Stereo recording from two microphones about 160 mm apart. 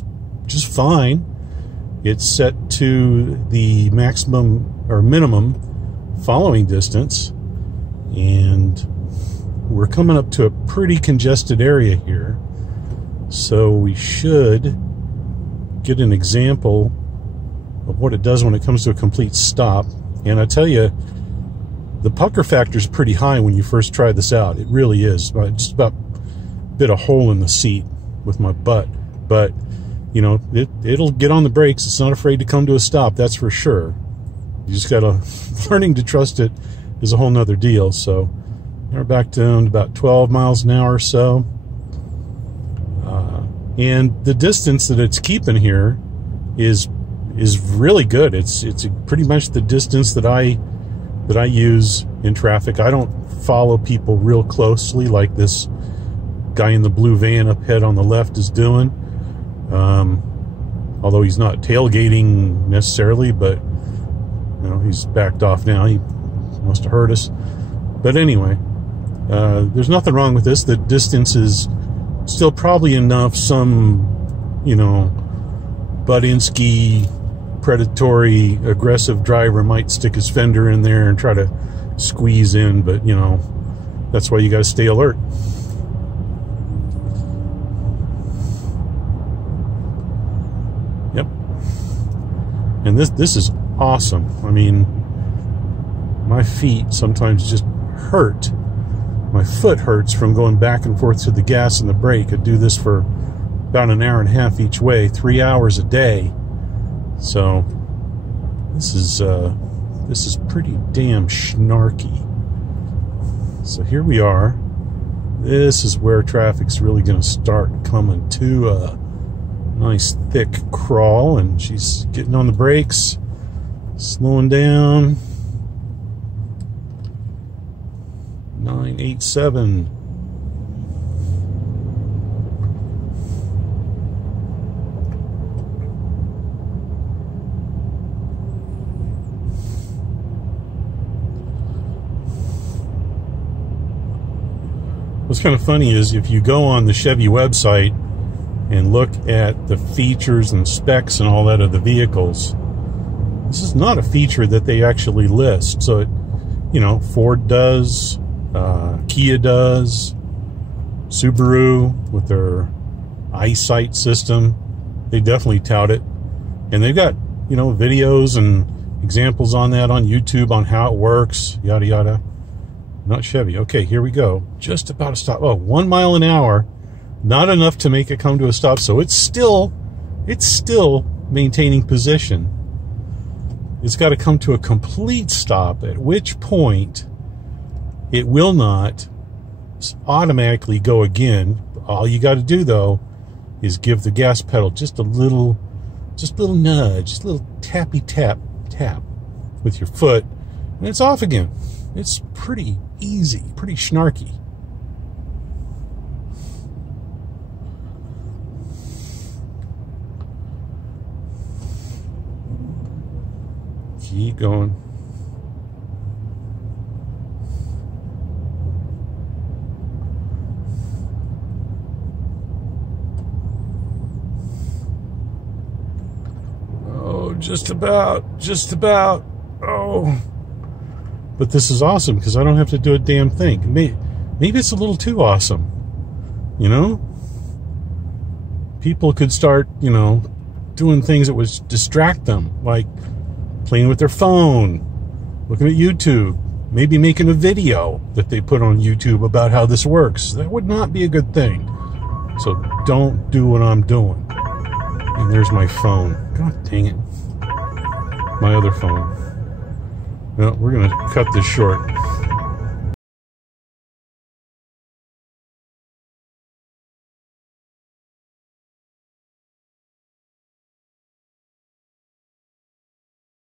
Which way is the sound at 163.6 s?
35° right (ahead or behind).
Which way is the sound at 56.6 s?
30° right (ahead or behind).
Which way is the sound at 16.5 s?
35° right (ahead or behind).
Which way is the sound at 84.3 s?
20° right (ahead or behind).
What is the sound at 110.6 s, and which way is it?
Speech, 25° right (ahead or behind).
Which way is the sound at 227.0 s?
20° right (ahead or behind).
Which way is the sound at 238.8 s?
25° right (ahead or behind).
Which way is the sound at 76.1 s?
25° right (ahead or behind).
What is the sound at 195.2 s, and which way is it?
Speech, 20° right (ahead or behind).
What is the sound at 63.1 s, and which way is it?
Speech, 35° right (ahead or behind).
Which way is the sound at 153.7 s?
25° right (ahead or behind).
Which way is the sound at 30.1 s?
25° right (ahead or behind).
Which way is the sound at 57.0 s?
15° right (ahead or behind).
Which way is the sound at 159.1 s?
35° right (ahead or behind).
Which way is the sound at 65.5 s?
20° right (ahead or behind).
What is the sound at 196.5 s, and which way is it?
Speech, 20° right (ahead or behind).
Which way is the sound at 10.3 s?
30° right (ahead or behind).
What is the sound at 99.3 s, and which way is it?
Speech, 20° right (ahead or behind).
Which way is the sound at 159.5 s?
35° right (ahead or behind).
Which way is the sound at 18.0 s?
25° right (ahead or behind).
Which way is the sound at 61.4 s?
25° right (ahead or behind).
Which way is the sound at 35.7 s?
20° right (ahead or behind).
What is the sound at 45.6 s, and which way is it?
Speech, 25° right (ahead or behind).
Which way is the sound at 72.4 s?
20° right (ahead or behind).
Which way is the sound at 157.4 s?
35° right (ahead or behind).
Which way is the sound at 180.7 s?
30° right (ahead or behind).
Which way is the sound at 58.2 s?
20° right (ahead or behind).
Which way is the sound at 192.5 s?
20° right (ahead or behind).